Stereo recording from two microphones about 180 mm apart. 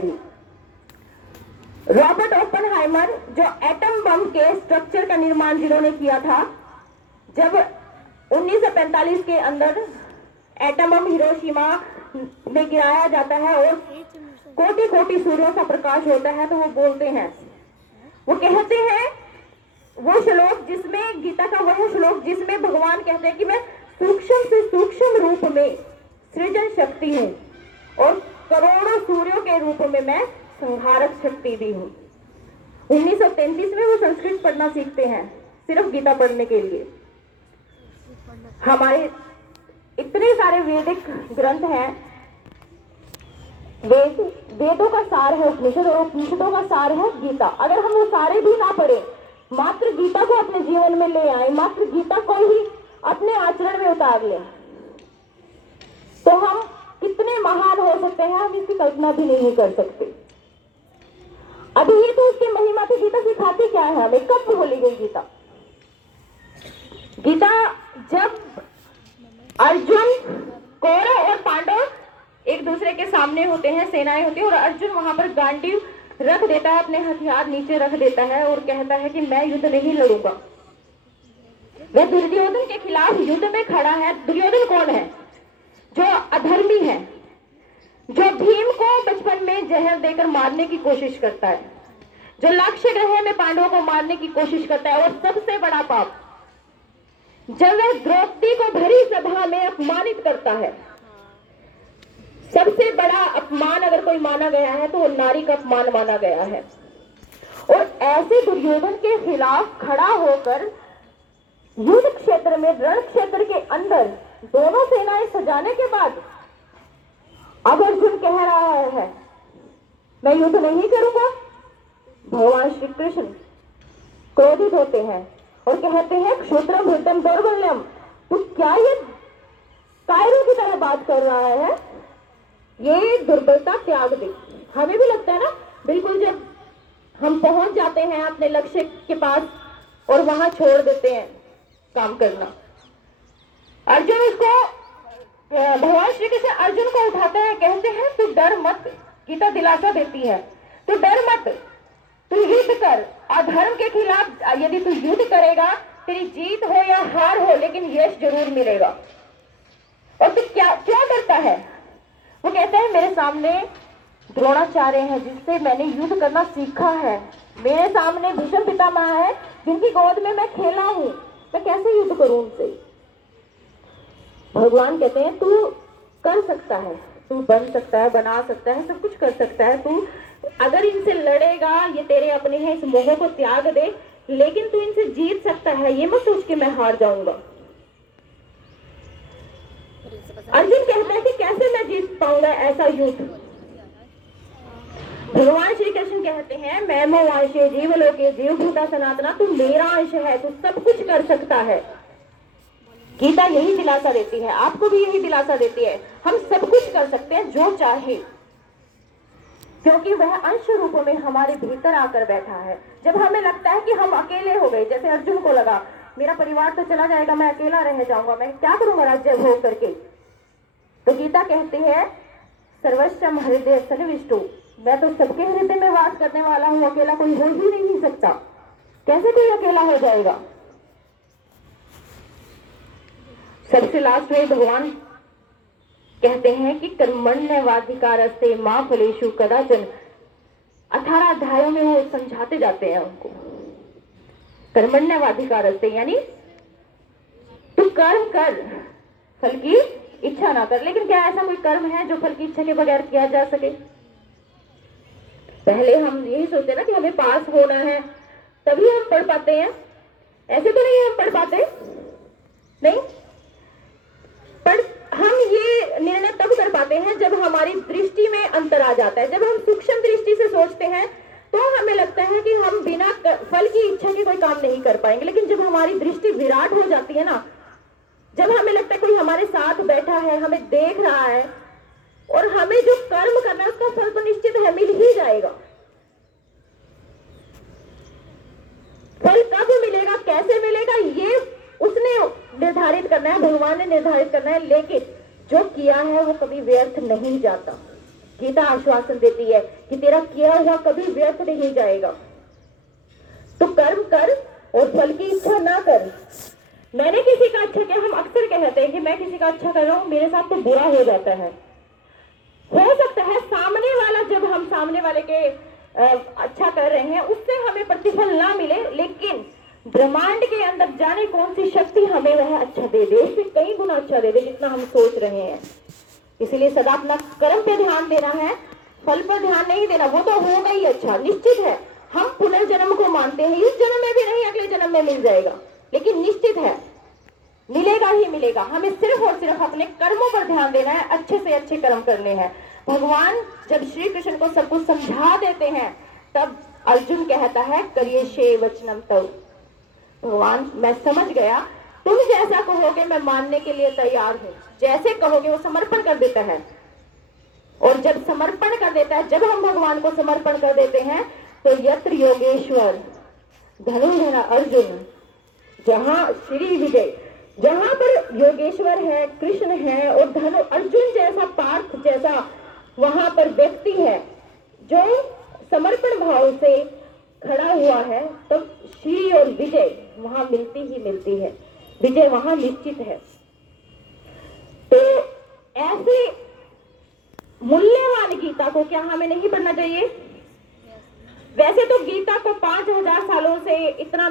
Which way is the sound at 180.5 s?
60° left (ahead or behind).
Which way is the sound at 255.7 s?
50° left (ahead or behind).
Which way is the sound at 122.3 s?
20° left (ahead or behind).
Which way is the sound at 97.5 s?
50° left (ahead or behind).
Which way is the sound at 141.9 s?
50° left (ahead or behind).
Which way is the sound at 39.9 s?
60° left (ahead or behind).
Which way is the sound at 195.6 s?
55° left (ahead or behind).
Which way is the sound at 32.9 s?
45° left (ahead or behind).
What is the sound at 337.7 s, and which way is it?
A woman's voice, 40° left (ahead or behind).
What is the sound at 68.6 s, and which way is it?
Dog, 15° left (ahead or behind).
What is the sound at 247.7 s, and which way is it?
A woman's voice, 50° left (ahead or behind).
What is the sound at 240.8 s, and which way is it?
A woman's voice, 45° left (ahead or behind).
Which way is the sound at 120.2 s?
20° left (ahead or behind).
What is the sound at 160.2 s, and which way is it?
A woman's voice, 50° left (ahead or behind).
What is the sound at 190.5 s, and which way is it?
A woman's voice, 35° left (ahead or behind).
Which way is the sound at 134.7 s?
35° left (ahead or behind).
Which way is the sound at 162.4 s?
45° left (ahead or behind).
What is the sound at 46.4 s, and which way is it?
A woman's voice, 25° left (ahead or behind).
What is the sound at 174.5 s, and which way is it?
Speech, 30° left (ahead or behind).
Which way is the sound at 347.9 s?
45° left (ahead or behind).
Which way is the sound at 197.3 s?
50° left (ahead or behind).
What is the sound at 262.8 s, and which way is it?
Speech, 50° left (ahead or behind).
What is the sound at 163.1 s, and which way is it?
A woman's voice, 15° left (ahead or behind).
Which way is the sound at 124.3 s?
25° left (ahead or behind).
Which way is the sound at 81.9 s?
45° left (ahead or behind).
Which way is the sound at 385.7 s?
35° left (ahead or behind).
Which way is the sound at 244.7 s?
45° left (ahead or behind).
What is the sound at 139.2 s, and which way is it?
A woman's voice, 40° left (ahead or behind).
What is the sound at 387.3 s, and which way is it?
A woman's voice, 35° left (ahead or behind).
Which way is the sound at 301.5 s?
45° left (ahead or behind).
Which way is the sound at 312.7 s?
35° left (ahead or behind).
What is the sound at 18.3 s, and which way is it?
Speech, 45° left (ahead or behind).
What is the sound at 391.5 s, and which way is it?
A woman's voice, 35° left (ahead or behind).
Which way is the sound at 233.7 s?
45° left (ahead or behind).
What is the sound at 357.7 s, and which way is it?
Speech, 45° left (ahead or behind).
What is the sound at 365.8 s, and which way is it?
Speech, 35° left (ahead or behind).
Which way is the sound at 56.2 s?
25° left (ahead or behind).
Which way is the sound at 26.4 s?
50° left (ahead or behind).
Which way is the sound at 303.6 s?
45° left (ahead or behind).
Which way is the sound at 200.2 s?
55° left (ahead or behind).